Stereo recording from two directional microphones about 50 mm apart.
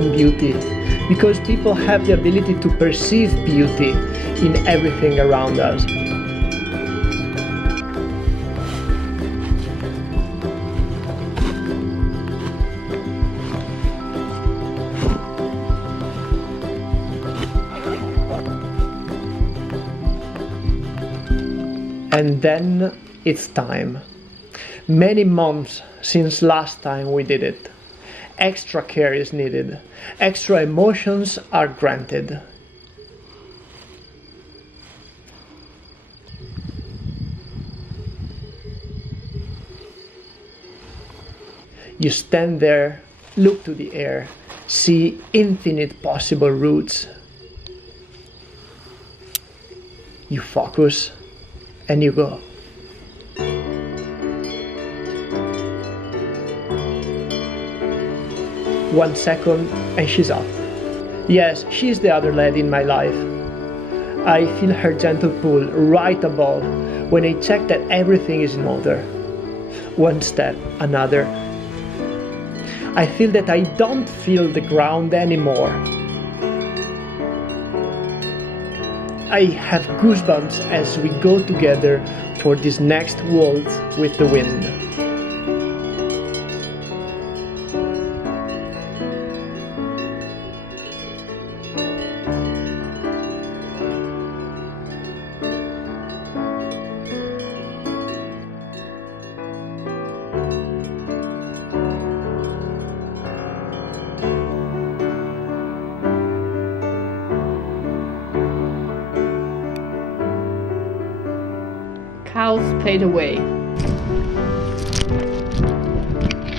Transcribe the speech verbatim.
beauty, because people have the ability to perceive beauty in everything around us. And then it's time. Many months since last time we did it. Extra care is needed. Extra emotions are granted. You stand there, look to the air, see infinite possible routes. You focus and you go. One second and she's off. Yes, she's the other lady in my life. I feel her gentle pull right above when I check that everything is in order. One step, another. I feel that I don't feel the ground anymore. I have goosebumps as we go together for this next waltz with the wind. Cows fade away.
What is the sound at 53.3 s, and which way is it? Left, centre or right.
Music, left.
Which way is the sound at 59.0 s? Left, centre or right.
Left.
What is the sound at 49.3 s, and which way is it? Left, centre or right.
Music, centre.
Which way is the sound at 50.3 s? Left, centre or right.
Left.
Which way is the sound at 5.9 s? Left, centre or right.
Centre.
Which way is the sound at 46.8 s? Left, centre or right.
Left.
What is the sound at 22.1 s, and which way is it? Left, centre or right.
Music, centre.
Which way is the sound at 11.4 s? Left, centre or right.
Centre.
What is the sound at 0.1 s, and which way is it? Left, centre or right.
Speech, centre.